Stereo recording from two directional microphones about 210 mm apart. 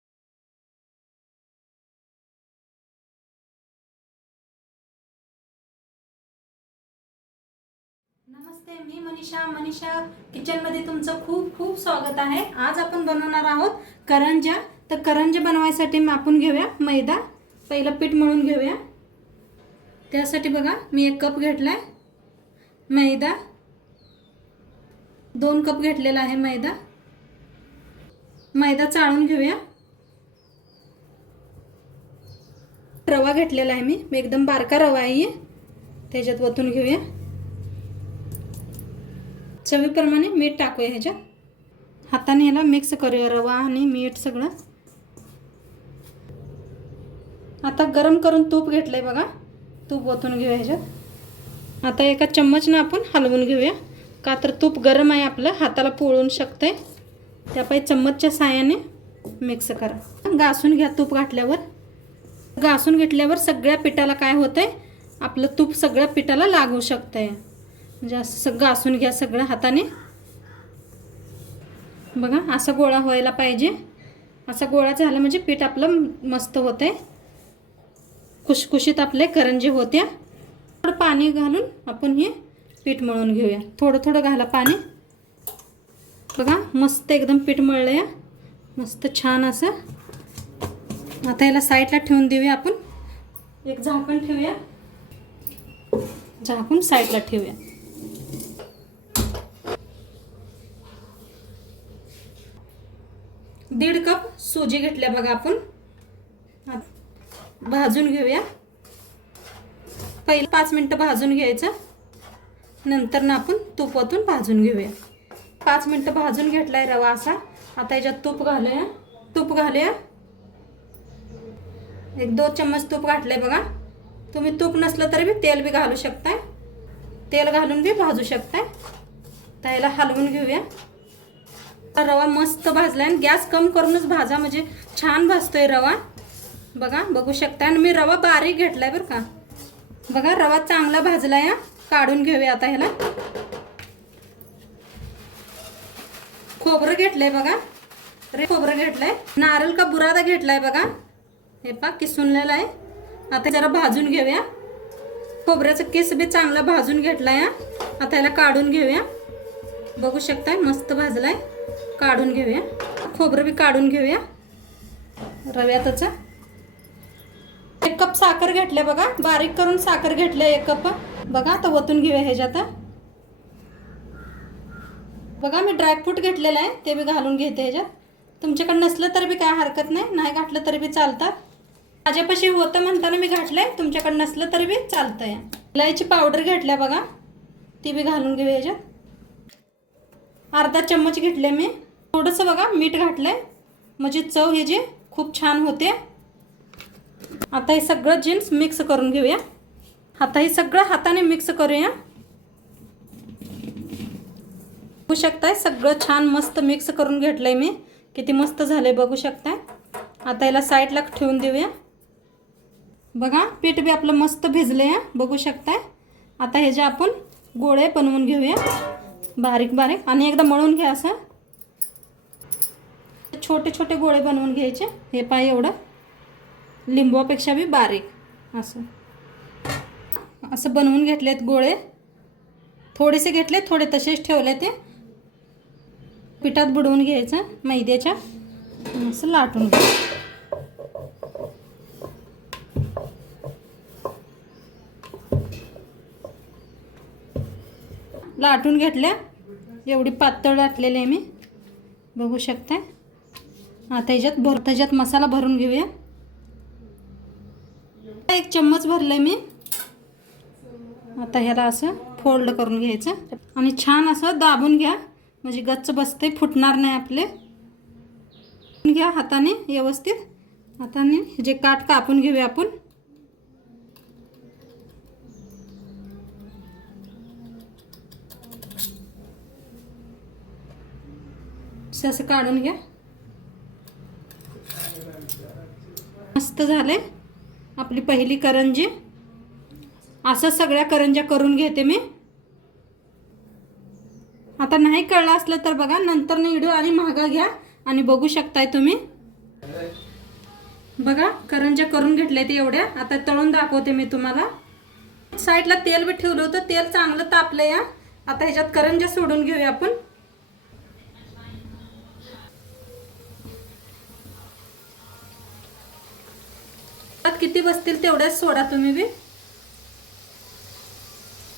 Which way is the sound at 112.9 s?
50° right (ahead or behind).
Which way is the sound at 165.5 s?
45° right (ahead or behind).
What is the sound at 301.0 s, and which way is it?
A woman's voice, 55° right (ahead or behind).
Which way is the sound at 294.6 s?
40° right (ahead or behind).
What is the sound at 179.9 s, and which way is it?
A woman's voice, 40° right (ahead or behind).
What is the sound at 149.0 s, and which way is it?
A woman's voice, 55° right (ahead or behind).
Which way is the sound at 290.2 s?
40° right (ahead or behind).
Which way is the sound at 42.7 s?
5° right (ahead or behind).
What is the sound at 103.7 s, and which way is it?
A woman's voice, 50° right (ahead or behind).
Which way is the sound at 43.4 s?
35° right (ahead or behind).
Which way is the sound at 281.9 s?
45° right (ahead or behind).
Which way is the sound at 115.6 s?
50° right (ahead or behind).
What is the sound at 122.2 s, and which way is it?
A woman's voice, 50° right (ahead or behind).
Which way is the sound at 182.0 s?
35° right (ahead or behind).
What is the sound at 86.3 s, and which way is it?
A woman's voice, 35° right (ahead or behind).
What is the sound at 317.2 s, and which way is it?
A woman's voice, 45° right (ahead or behind).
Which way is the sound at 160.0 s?
55° right (ahead or behind).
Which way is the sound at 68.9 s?
35° right (ahead or behind).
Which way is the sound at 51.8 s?
40° right (ahead or behind).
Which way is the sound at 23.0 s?
55° right (ahead or behind).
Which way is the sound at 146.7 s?
55° right (ahead or behind).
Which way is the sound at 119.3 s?
50° right (ahead or behind).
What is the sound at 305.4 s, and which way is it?
A woman's voice, 55° right (ahead or behind).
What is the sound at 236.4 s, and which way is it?
A woman's voice, 45° right (ahead or behind).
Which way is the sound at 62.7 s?
35° right (ahead or behind).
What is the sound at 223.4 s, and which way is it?
A woman's voice, 35° right (ahead or behind).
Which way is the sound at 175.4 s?
35° right (ahead or behind).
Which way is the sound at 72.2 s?
30° right (ahead or behind).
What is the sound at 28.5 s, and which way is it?
A woman's voice, 50° right (ahead or behind).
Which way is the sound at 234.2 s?
45° right (ahead or behind).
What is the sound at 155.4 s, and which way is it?
A woman's voice, 55° right (ahead or behind).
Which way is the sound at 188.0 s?
30° right (ahead or behind).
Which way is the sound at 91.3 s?
50° right (ahead or behind).